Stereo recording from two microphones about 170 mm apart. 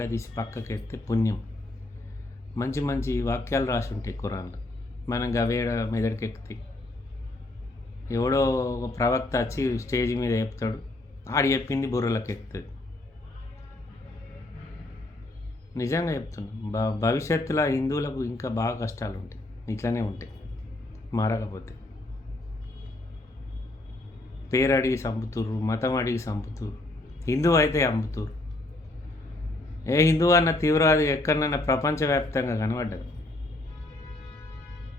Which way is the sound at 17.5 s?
20° left (ahead or behind).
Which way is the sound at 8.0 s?
20° left (ahead or behind).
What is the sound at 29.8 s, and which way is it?
Speech, 15° left (ahead or behind).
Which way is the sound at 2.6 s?
15° left (ahead or behind).